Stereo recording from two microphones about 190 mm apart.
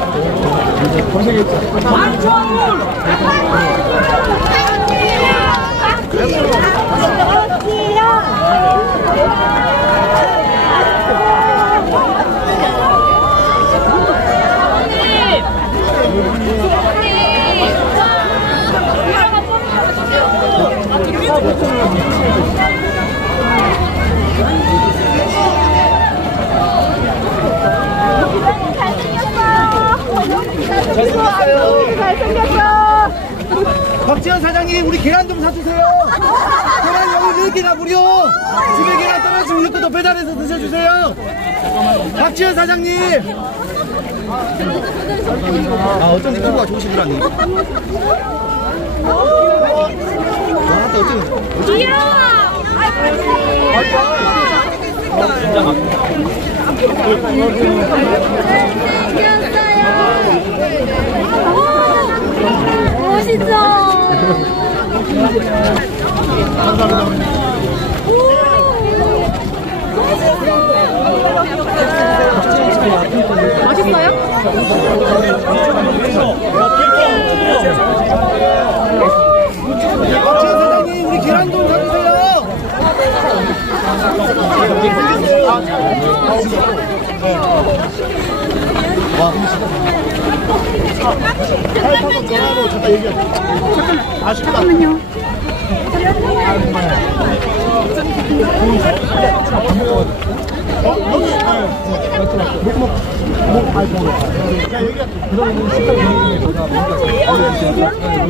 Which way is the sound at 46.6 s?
55° left (ahead or behind).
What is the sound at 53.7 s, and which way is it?
Speech, 10° left (ahead or behind).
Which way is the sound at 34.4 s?
55° left (ahead or behind).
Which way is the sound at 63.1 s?
10° left (ahead or behind).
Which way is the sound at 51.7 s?
50° left (ahead or behind).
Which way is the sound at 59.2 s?
55° right (ahead or behind).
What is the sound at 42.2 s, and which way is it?
Speech, 65° left (ahead or behind).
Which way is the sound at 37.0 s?
55° left (ahead or behind).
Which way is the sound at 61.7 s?
20° right (ahead or behind).